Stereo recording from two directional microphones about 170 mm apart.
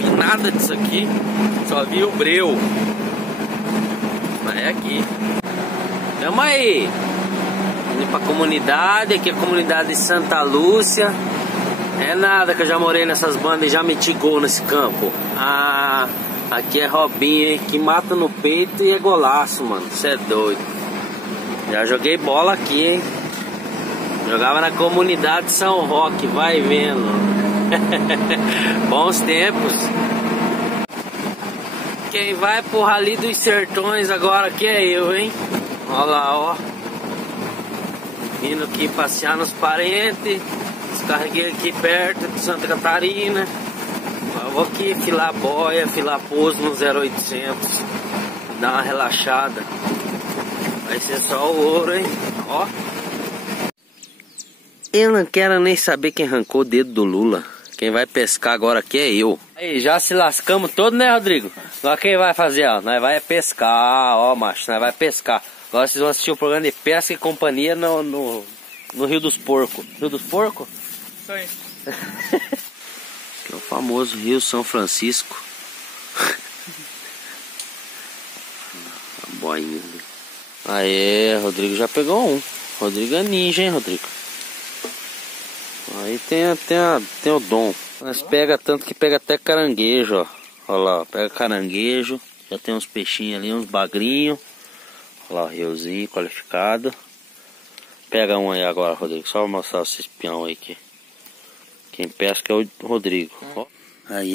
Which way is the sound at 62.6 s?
10° left (ahead or behind).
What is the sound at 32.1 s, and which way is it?
Speech, 5° right (ahead or behind).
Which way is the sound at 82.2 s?
15° left (ahead or behind).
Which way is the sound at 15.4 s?
20° right (ahead or behind).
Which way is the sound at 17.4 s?
15° right (ahead or behind).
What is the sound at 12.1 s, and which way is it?
Speech, 10° right (ahead or behind).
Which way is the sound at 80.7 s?
Centre (ahead or behind).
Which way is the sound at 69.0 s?
5° left (ahead or behind).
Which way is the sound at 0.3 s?
15° right (ahead or behind).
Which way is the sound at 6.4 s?
5° right (ahead or behind).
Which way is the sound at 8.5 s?
5° right (ahead or behind).